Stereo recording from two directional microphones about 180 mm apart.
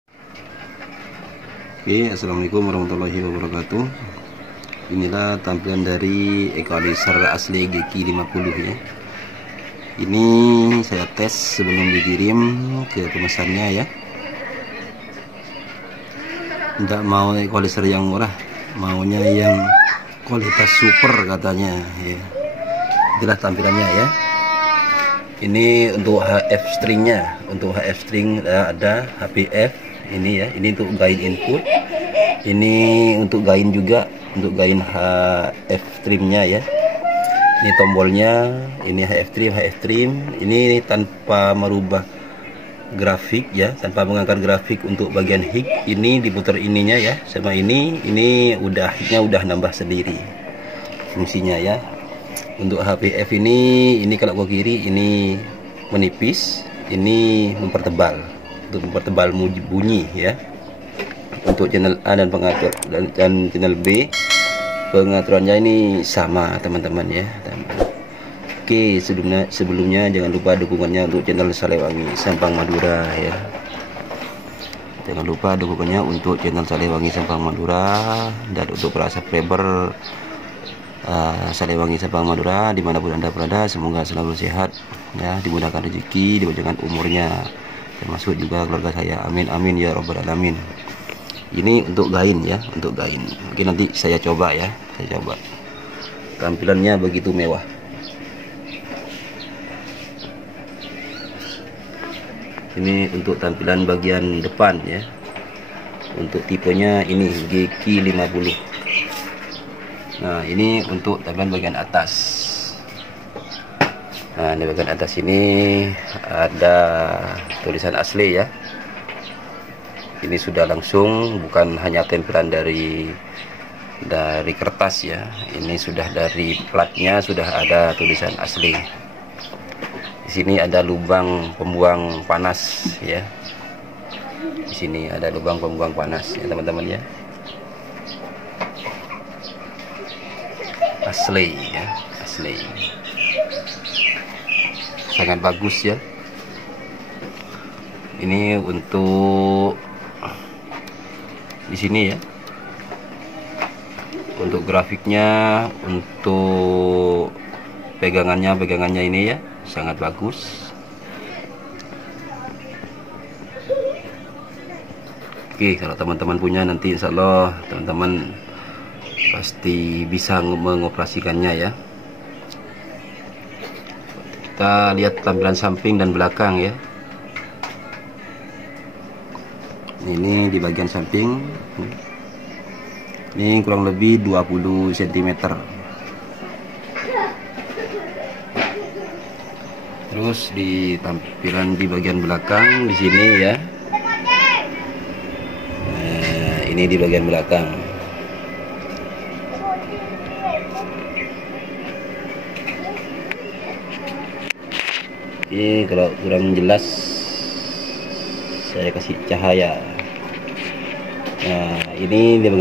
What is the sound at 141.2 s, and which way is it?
Speech, 10° right (ahead or behind).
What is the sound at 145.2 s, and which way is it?
Speech, 20° right (ahead or behind).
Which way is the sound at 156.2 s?
5° right (ahead or behind).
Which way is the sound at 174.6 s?
10° right (ahead or behind).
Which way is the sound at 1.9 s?
20° right (ahead or behind).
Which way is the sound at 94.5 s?
25° right (ahead or behind).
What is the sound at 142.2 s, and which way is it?
Music, 10° right (ahead or behind).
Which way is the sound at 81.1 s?
20° right (ahead or behind).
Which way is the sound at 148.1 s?
10° right (ahead or behind).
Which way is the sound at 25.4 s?
20° right (ahead or behind).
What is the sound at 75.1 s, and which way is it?
Speech, 20° right (ahead or behind).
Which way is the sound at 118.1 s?
15° right (ahead or behind).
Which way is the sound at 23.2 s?
15° right (ahead or behind).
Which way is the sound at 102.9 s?
15° right (ahead or behind).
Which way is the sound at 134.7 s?
10° right (ahead or behind).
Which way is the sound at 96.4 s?
15° right (ahead or behind).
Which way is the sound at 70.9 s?
20° right (ahead or behind).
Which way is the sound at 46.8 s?
15° right (ahead or behind).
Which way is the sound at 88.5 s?
20° right (ahead or behind).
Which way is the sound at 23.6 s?
20° right (ahead or behind).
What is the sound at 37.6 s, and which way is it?
Speech, 20° right (ahead or behind).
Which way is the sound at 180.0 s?
15° right (ahead or behind).